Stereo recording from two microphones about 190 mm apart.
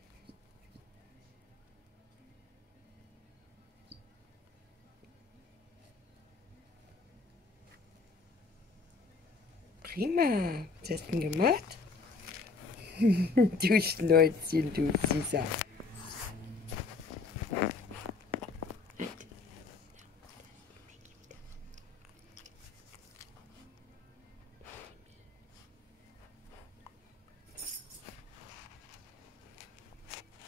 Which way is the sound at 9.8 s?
55° right (ahead or behind).